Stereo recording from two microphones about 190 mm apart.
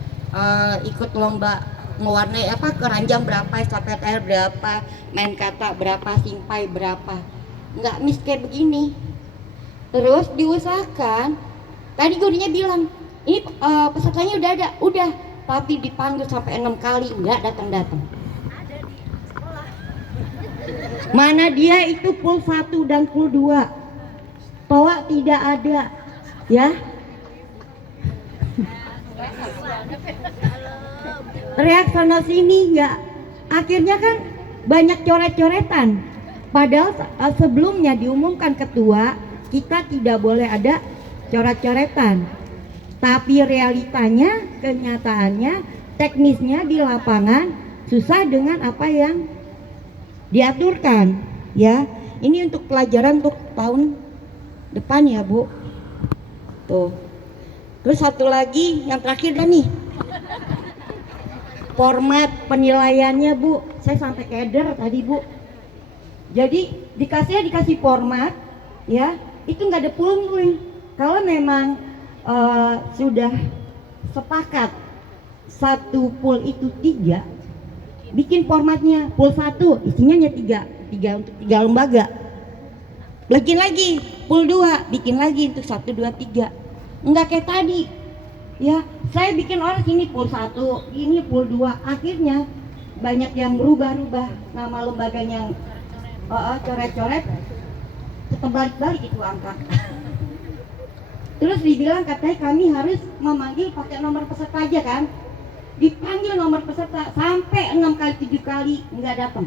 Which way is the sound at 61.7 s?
45° right (ahead or behind).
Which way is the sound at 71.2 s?
45° right (ahead or behind).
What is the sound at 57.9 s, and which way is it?
A woman's voice, 30° right (ahead or behind).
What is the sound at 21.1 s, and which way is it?
A woman's voice, 45° right (ahead or behind).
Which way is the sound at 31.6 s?
40° right (ahead or behind).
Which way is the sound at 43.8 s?
45° right (ahead or behind).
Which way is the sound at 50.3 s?
45° right (ahead or behind).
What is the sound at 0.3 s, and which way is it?
A man's voice, 60° right (ahead or behind).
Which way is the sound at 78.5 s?
40° right (ahead or behind).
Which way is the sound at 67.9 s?
45° right (ahead or behind).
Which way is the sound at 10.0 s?
20° right (ahead or behind).